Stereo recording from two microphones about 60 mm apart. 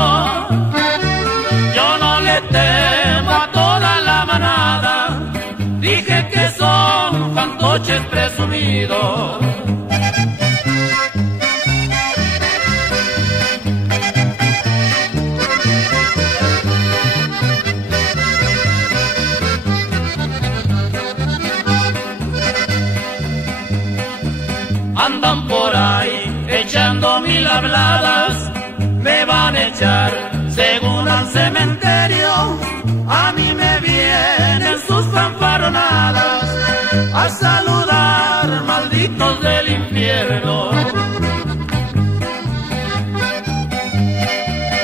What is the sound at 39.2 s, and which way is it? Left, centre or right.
Music, left.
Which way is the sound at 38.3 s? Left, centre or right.
Left.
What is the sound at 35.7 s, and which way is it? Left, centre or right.
Music, left.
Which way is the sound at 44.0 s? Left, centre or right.
Left.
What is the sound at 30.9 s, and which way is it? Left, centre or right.
Music, left.